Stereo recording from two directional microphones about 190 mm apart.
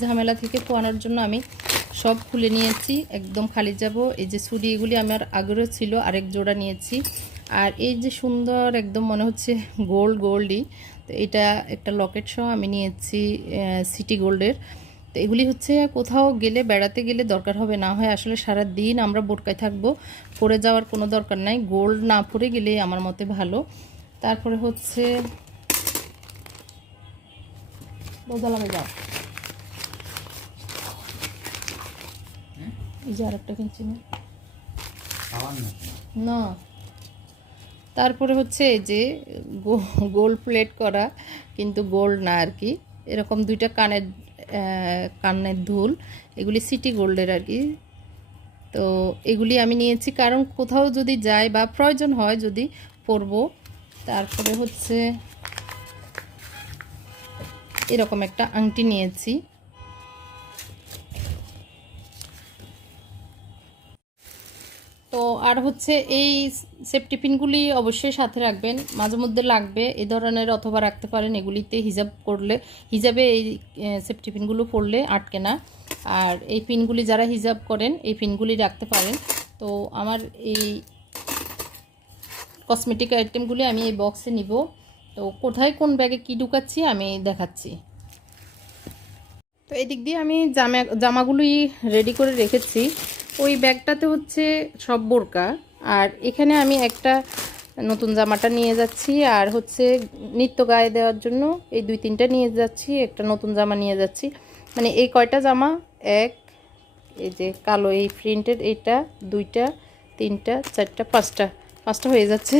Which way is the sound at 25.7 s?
5° right (ahead or behind).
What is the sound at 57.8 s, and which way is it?
Speech, 40° right (ahead or behind).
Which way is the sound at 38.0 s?
40° right (ahead or behind).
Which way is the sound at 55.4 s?
10° right (ahead or behind).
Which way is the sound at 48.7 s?
40° right (ahead or behind).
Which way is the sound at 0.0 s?
40° right (ahead or behind).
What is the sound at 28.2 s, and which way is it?
Speech, 40° right (ahead or behind).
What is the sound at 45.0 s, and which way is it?
Speech, 40° right (ahead or behind).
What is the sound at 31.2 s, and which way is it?
Crumpling, centre (ahead or behind).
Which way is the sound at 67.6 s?
30° right (ahead or behind).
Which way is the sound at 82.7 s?
30° right (ahead or behind).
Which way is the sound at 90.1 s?
10° left (ahead or behind).